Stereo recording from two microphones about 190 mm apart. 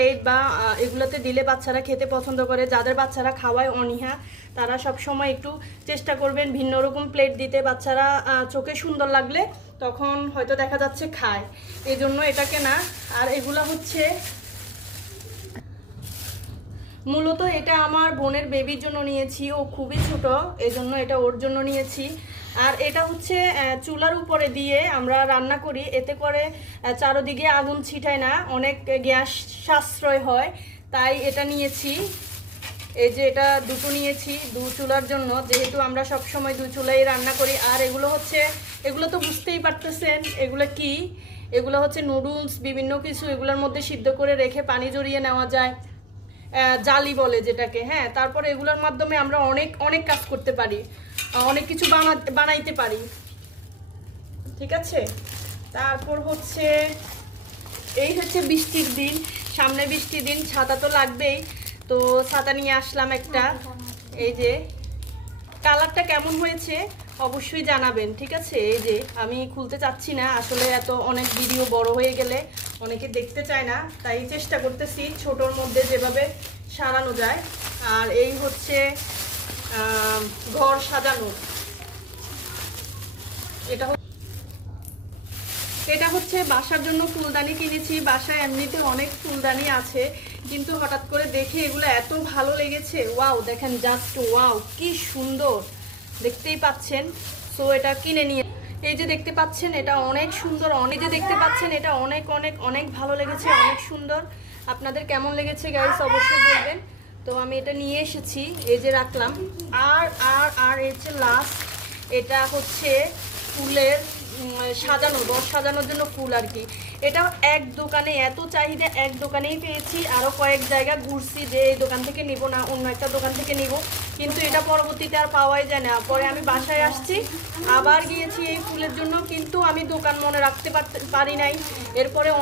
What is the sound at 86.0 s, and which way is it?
Speech, 50° right (ahead or behind).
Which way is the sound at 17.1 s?
40° right (ahead or behind).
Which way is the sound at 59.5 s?
45° right (ahead or behind).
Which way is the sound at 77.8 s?
65° right (ahead or behind).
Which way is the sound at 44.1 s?
60° right (ahead or behind).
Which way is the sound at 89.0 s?
60° right (ahead or behind).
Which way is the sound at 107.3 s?
45° right (ahead or behind).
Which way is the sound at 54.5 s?
65° right (ahead or behind).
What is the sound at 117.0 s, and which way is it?
A woman's voice, 50° right (ahead or behind).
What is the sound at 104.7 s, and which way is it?
A woman's voice, 45° right (ahead or behind).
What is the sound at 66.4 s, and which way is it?
A woman's voice, 50° right (ahead or behind).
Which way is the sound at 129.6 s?
55° right (ahead or behind).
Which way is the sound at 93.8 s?
45° right (ahead or behind).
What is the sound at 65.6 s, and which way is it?
A woman's voice, 50° right (ahead or behind).